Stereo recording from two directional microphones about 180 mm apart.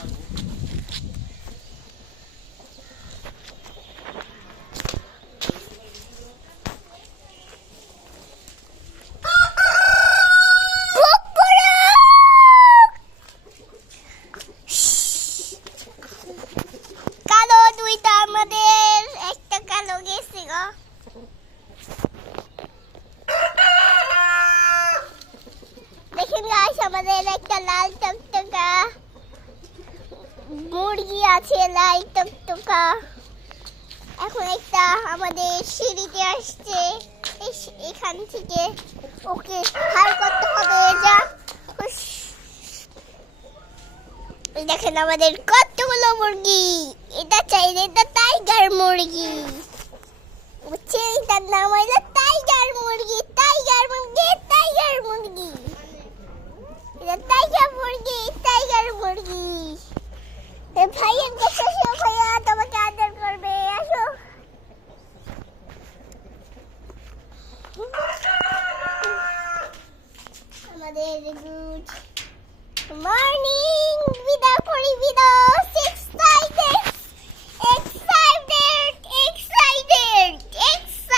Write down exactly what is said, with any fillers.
আমাদের একটা লাল টকটকা মুরগি আছে, লাল টকটকা। এখন একটা আমাদের সিঁড়িতে আসছে, এখান থেকে ওকে হার করতে হবে। যা দেখেন আমাদের কতগুলো মুরগি, এটা চাইলে এটা টাইগার মুরগি, বুঝছে? এটার নাম হইলো টাইগার মুরগি, টাইগার মুরগি, টাইগার মুরগি, এটা টাইগার মুরগি, টাইগার মুরগি। ভাইয়ের কাছে এসো, ভাইয়া তোমাকে আদর করবে, আসো। আমাদের গুড মর্নিং, বিদা করি বিদা, এক্সাইটেড এক্সাইটেড এক্সাইটেড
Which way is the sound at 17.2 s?
Centre (ahead or behind).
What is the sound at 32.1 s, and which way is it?
A child's voice, 5° left (ahead or behind).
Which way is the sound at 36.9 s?
10° right (ahead or behind).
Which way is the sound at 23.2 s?
45° left (ahead or behind).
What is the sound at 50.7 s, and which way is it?
Child singing, 10° right (ahead or behind).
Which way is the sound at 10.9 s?
Centre (ahead or behind).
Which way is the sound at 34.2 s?
5° right (ahead or behind).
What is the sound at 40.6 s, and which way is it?
Child singing, 15° right (ahead or behind).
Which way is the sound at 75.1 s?
Centre (ahead or behind).